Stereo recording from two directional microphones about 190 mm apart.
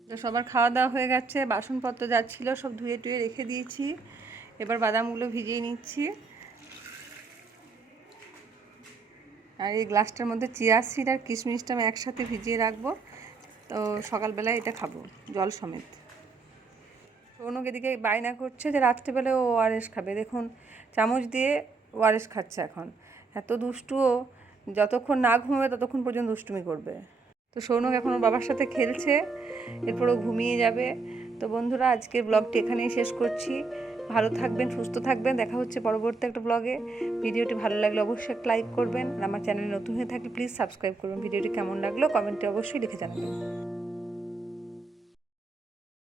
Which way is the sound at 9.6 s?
20° right (ahead or behind).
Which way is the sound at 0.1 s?
15° right (ahead or behind).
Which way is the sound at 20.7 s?
10° right (ahead or behind).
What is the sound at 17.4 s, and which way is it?
A woman's voice, 10° right (ahead or behind).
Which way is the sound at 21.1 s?
5° right (ahead or behind).